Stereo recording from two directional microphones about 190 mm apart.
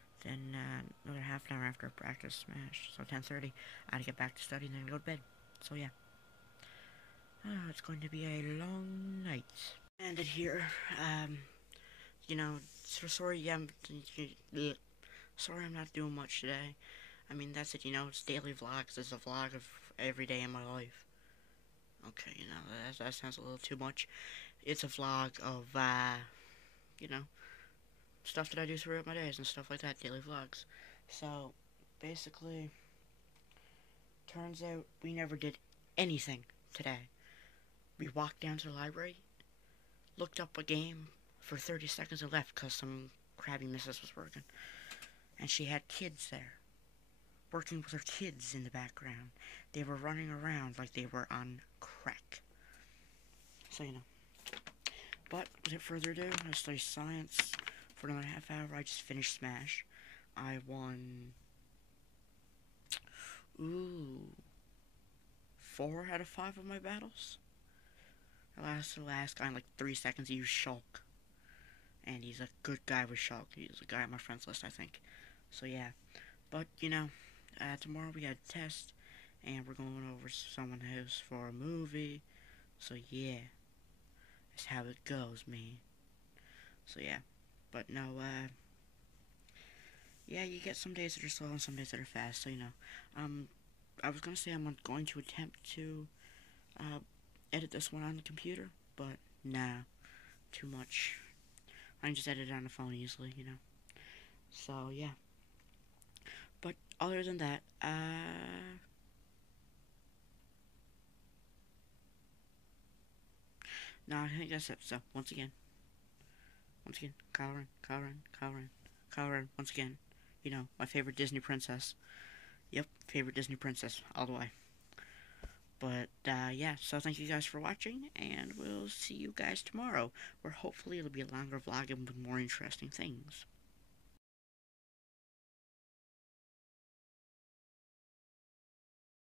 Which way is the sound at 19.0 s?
25° left (ahead or behind).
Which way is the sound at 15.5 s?
15° left (ahead or behind).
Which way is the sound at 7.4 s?
10° left (ahead or behind).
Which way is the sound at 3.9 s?
10° left (ahead or behind).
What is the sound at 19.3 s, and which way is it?
Speech, 10° left (ahead or behind).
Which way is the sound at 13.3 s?
15° left (ahead or behind).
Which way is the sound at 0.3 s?
10° left (ahead or behind).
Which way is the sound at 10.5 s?
30° left (ahead or behind).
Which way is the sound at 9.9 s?
15° left (ahead or behind).